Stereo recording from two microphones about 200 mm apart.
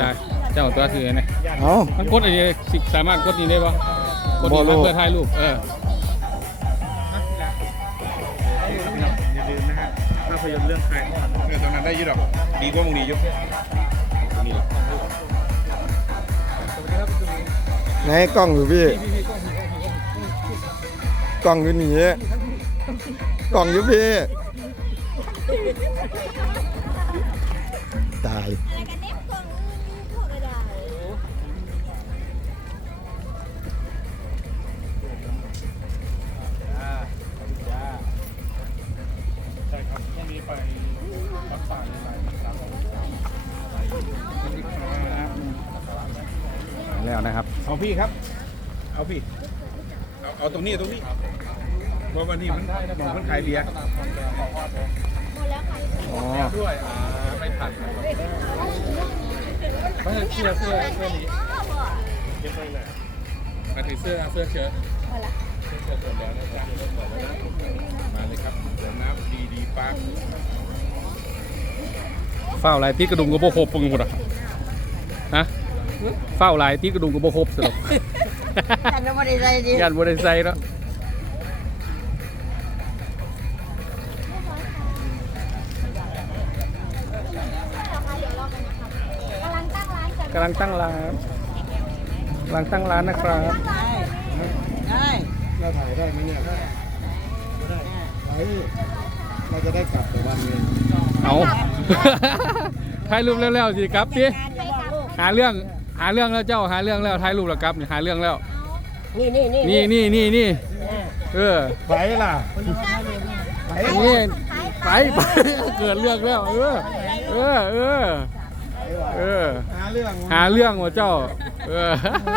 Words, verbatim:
เจ้าตัวถือนะเอามันกดอะไรสิสามารถกดนี้ได้ปะกดนี้เพื่อถ่ายรูปเอออย่าลืมนะฮะภาพยนตร์เรื่องใครเรื่องตอนนั้นได้ยี่ดอกดีกว่ามึงดียุบนี่ไหนกล้องอยู่พี่กล้องอยู่นี่กล้องอยู่พี่ตายแล้วนะครับเอาพี่ครับเอาพี่เอาเอาตรงนี้ตรงนี้เพราะวันนี้มันมองมันขายเบียร์อ๋อด้วยไม่ผัดไม่เสื้อเสื้อเสื้อนี้เก็บไว้ไหนมาถือเสื้อเสื้อเชิ้ตเสื้อตัวแล้วนะจ๊ะมาเลยครับเดี๋ยวน้ำดีดีปังเฝ้าลายที่กระดุมกระโบกครบปึงหมดอ่ะฮะเฝ้าลายที่กระดุมกระโบกครบสุดยันบริไซดิยันบริไซแล้วกำลังตั้งร้านกำลังตั้งร้านนะครับได้เราถ่ายได้ไหมเนี่ยได้เราจะได้กลับแต่วันนี้เอาถ่ายรูปเร็วๆสิครับพี่หาเรื่องหาเรื่องแล้วเจ้าหาเรื่องแล้วถ่ายรูปแล้วครับหาเรื่องแล้วนี่นี่นี่นี่นี่นี่เออไปล่ะไปนี่ไปไปเกิดเรื่องแล้วเออเออเออเออหาเรื่องหาเรื่องว่ะเจ้าเออ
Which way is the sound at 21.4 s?
5° right (ahead or behind).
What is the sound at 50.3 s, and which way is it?
A man's voice, 60° left (ahead or behind).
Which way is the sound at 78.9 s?
50° right (ahead or behind).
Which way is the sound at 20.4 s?
55° right (ahead or behind).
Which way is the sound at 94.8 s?
50° right (ahead or behind).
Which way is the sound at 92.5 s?
10° right (ahead or behind).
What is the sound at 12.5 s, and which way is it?
Speech, 55° right (ahead or behind).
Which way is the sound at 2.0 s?
35° left (ahead or behind).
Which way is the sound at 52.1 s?
65° left (ahead or behind).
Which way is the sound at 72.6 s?
10° left (ahead or behind).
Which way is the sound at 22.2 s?
55° right (ahead or behind).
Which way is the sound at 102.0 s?
5° right (ahead or behind).